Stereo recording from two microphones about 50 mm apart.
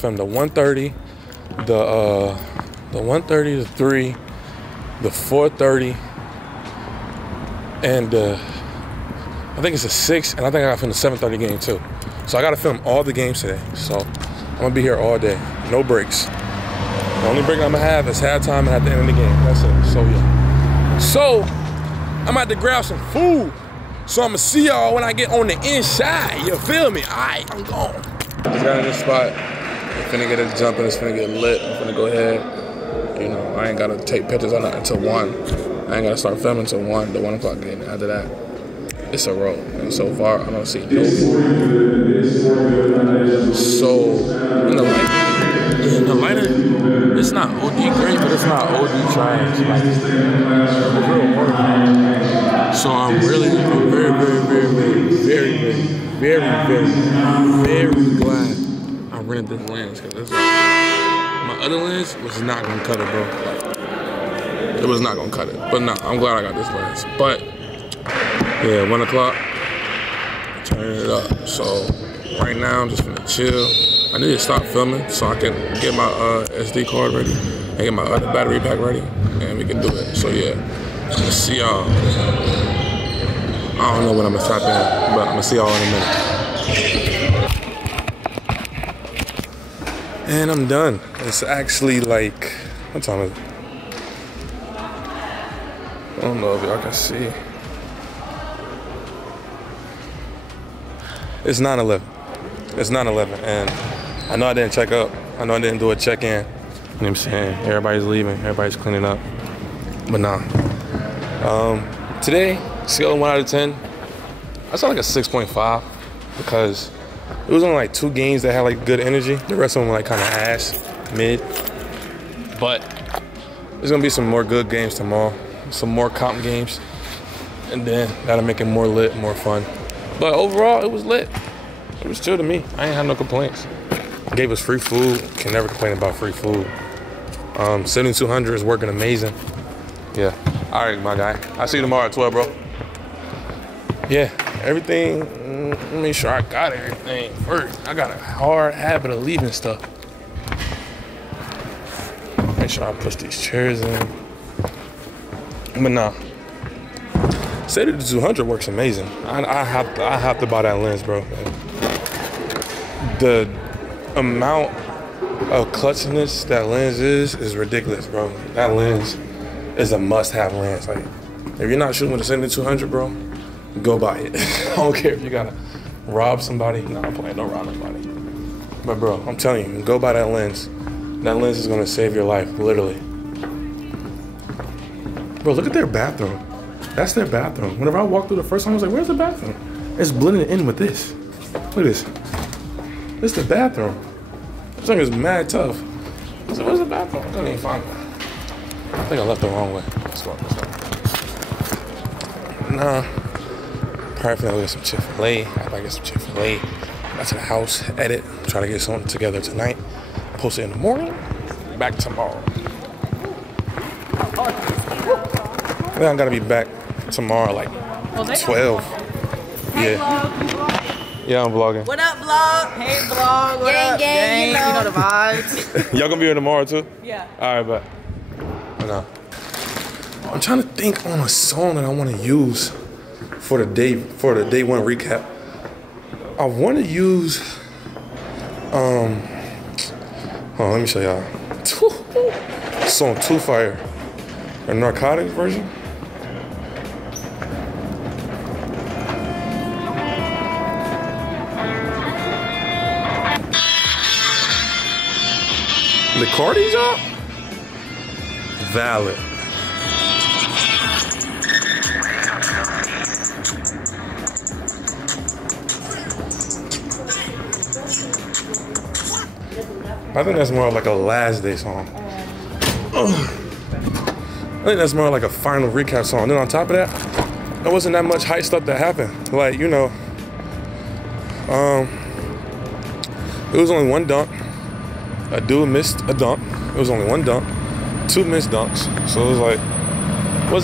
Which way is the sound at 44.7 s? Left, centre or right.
Centre.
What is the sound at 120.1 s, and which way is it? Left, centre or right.
Speech, right.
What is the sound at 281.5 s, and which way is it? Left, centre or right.
Speech, centre.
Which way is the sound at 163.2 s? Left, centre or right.
Centre.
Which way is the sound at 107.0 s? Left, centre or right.
Right.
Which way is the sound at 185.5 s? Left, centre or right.
Centre.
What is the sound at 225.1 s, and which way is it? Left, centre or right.
Speech, centre.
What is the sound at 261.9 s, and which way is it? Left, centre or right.
Music, right.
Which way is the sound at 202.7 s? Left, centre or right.
Centre.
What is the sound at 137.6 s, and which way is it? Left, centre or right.
Speech, centre.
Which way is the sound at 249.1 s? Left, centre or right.
Centre.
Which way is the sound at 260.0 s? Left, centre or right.
Left.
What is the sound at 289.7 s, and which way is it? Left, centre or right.
Vehicle, left.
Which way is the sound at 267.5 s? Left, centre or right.
Left.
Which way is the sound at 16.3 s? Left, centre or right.
Centre.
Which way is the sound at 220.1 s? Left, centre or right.
Centre.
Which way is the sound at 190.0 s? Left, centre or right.
Right.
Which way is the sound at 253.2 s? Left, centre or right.
Left.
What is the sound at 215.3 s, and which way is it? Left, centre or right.
Horse, left.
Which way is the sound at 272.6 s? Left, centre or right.
Centre.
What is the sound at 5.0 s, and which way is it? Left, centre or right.
Speech, centre.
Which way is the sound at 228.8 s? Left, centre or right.
Centre.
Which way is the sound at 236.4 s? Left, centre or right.
Centre.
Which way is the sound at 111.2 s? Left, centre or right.
Centre.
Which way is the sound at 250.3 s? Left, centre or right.
Left.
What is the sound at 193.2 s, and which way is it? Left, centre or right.
Speech, centre.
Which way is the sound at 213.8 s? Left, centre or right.
Left.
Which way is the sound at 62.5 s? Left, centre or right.
Centre.